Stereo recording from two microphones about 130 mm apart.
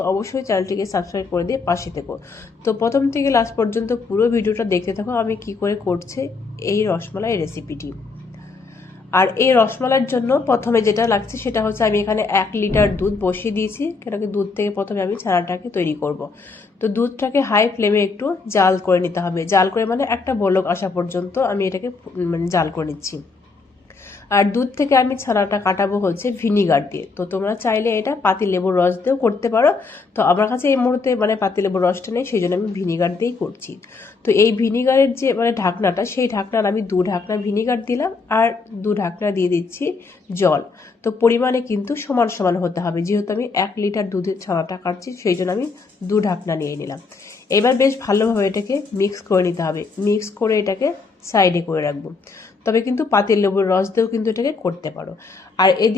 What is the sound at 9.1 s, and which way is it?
A woman's voice, 20° left (ahead or behind).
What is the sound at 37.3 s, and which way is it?
A woman's voice, 25° left (ahead or behind).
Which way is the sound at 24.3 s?
20° left (ahead or behind).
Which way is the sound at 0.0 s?
20° left (ahead or behind).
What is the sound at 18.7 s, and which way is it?
A woman's voice, 20° left (ahead or behind).